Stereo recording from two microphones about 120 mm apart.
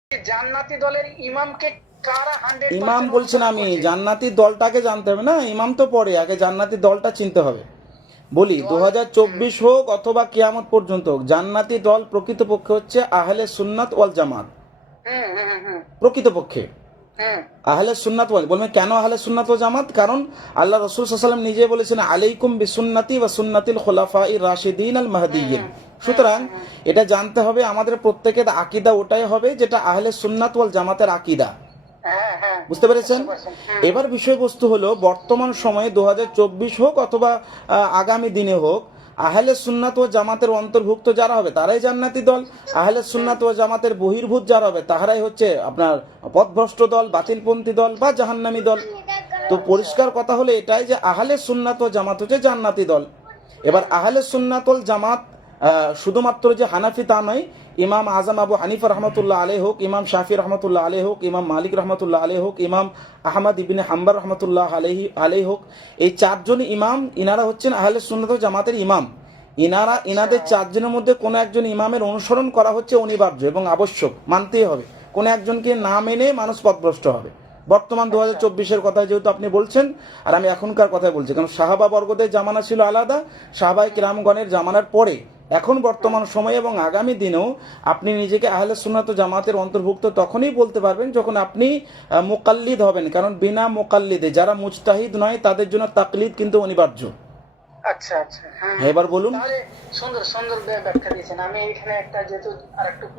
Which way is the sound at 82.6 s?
35° right (ahead or behind).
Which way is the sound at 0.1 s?
40° right (ahead or behind).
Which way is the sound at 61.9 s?
35° right (ahead or behind).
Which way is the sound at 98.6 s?
40° right (ahead or behind).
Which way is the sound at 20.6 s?
35° right (ahead or behind).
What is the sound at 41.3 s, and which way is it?
Speech, 40° right (ahead or behind).